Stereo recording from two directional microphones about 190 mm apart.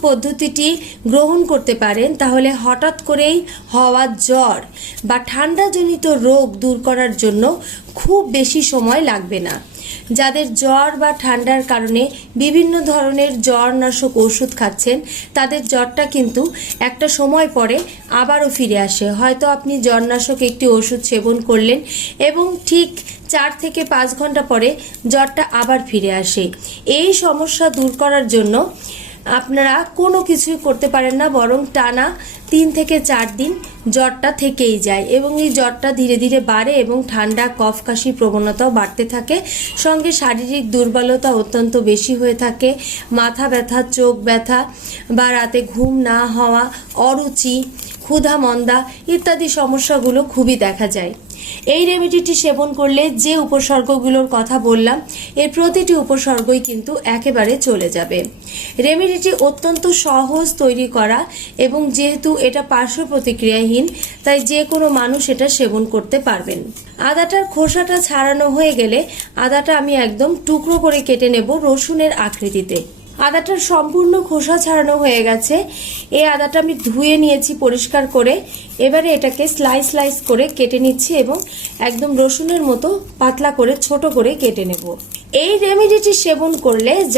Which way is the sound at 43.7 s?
50° right (ahead or behind).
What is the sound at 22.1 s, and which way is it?
A woman's voice, 50° right (ahead or behind).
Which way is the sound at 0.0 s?
45° right (ahead or behind).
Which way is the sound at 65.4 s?
45° right (ahead or behind).